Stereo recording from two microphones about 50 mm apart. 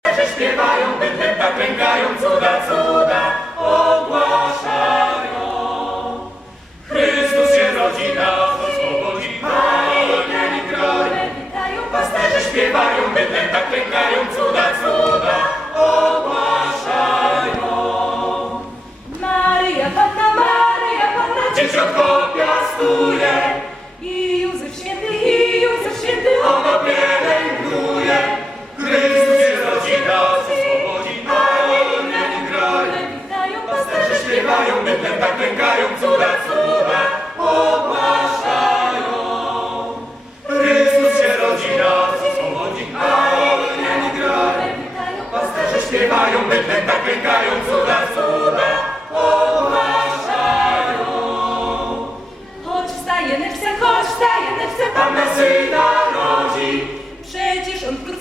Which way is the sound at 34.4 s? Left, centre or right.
Centre.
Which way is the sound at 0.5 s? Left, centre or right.
Centre.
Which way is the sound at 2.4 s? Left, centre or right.
Centre.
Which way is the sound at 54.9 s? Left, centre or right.
Centre.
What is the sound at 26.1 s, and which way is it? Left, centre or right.
Choir, centre.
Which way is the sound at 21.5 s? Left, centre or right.
Centre.